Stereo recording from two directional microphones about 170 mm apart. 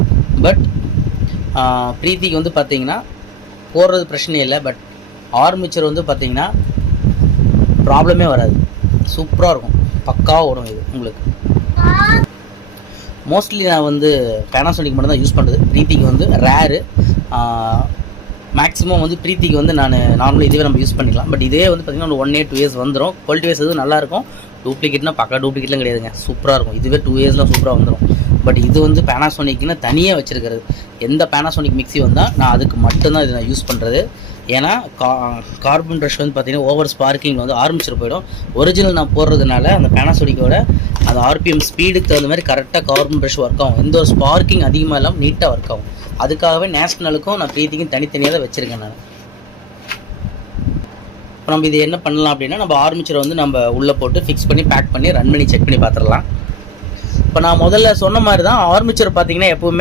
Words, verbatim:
But பிரீத்திக்கு வந்து பார்த்தீங்கன்னா போடுறது பிரச்சனை இல்லை. பட் ஆர்மிச்சர் வந்து பார்த்தீங்கன்னா ப்ராப்ளமே வராது, சூப்பராக இருக்கும், பக்காவாக ஓடும் இது உங்களுக்கு. மோஸ்ட்லி நான் வந்து பேனாசோனிக் மட்டும் தான் யூஸ் பண்ணுறது. பிரீத்திக்கு வந்து ரேரு, மேக்ஸிமம் வந்து பிரீத்திக்கு வந்து நான் நார்மலாக இதுவே நம்ம யூஸ் பண்ணிக்கலாம். பட் இதே வந்து பார்த்திங்கன்னா ஒரு ஒன் இயர் டூ இயர்ஸ் வந்துடும். குவாலிட்டி வைஸ் எதுவும் நல்லாயிருக்கும். டூப்ளிகேட்னா பக்கா டூப்ளிகேட்லாம் கிடையாதுங்க, சூப்பராக இருக்கும். இதுவே டூ இயர்ஸ்லாம் சூப்பராக வந்துடும். பட் இது வந்து பேனாசோனிக்னு தனியாக வச்சுருக்கிறது. எந்த பேனாசோனிக் மிக்ஸி வந்தால் நான் அதுக்கு மட்டும்தான் இதை நான் யூஸ் பண்ணுறது. ஏன்னா கா கார்பன் ப்ரஷ் வந்து பார்த்திங்கன்னா ஓவர் ஸ்பார்க்கிங்கில் வந்து ஆரம்பிச்சிட்டு போயிடும். ஒரிஜினல் நான் போடுறதுனால அந்த பேனாசோனிக்கோட அந்த ஆர்பிஎம் ஸ்பீடுக்கு தகுந்த மாதிரி கரெக்டாக கார்பன் ப்ரஷ் ஒர்க் ஆகும். எந்த ஒரு ஸ்பார்க்கிங் அதிகமாக இல்லாமல் நீட்டாக ஒர்க் ஆகும். அதுக்காகவே நேஷ்னலுக்கும் நான் பிரீத்திக்கும் தனித்தனியாக தான் வச்சுருக்கேன் நான். இப்போ நம்ம இது என்ன பண்ணலாம் அப்படின்னா, நம்ம ஆர்மிச்சரை வந்து நம்ம உள்ளே போட்டு ஃபிக்ஸ் பண்ணி பேக் பண்ணி ரன் பண்ணி செக் பண்ணி பார்த்துடலாம். இப்போ நான் முதல்ல சொன்ன மாதிரி தான் ஆர்மிச்சர் பார்த்திங்கன்னா எப்போவுமே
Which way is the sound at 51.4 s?
20° left (ahead or behind).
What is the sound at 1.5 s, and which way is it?
A man's voice, 25° left (ahead or behind).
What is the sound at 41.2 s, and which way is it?
Speech, 40° left (ahead or behind).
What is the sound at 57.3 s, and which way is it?
Speech, 20° left (ahead or behind).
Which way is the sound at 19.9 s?
20° left (ahead or behind).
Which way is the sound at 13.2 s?
15° left (ahead or behind).